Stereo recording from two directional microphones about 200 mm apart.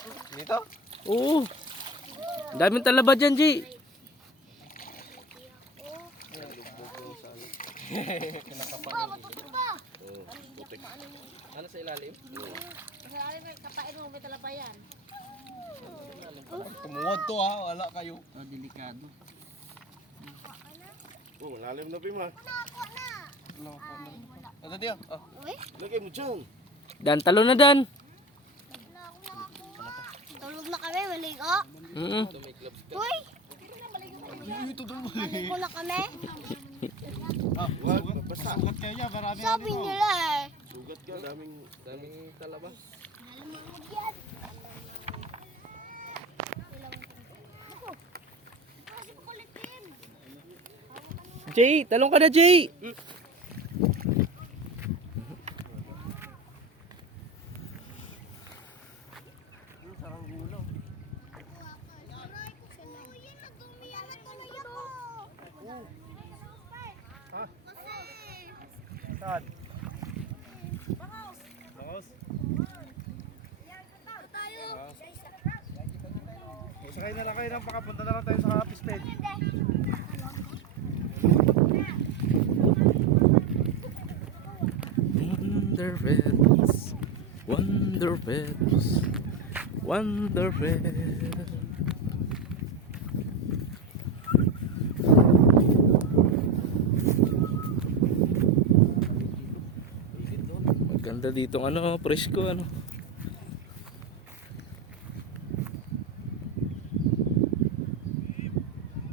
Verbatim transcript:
Dito? Oo. Daming talaba dyan, G. Ano sa ilalim? Sa ilalim, kapain mo, may talaba yan. Tumuwad to ha, wala kayo. Oh, delikado. Oh, malalim na Pima. Wala na. Wala na. Ano diyan? Oh. Lagay mo dyan. Dan, talo na Dan. Tulog na kami, maligo. Mm. Uy. Ito tulog. Maligo na kami. Ah, wag basta sugat kaya marami. Sabi nila eh. Sugat ka, daming daming talaba. Jay, talong ka na Jay. Hmm. Sarang gulo. Ha? Saan? Bangos. Bangos? Tayo. Sakay na lang kayo nang pakapunta na lang tayo sa Pisped. Wonderfeds, Wonderfeds, Wonderfeds. Maganda dito ano, presko ano.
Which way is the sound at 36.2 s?
35° left (ahead or behind).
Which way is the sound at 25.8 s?
35° right (ahead or behind).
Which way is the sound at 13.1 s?
45° right (ahead or behind).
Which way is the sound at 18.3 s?
35° right (ahead or behind).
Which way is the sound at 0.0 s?
20° left (ahead or behind).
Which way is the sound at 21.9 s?
45° right (ahead or behind).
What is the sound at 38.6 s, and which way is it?
Speech, 30° left (ahead or behind).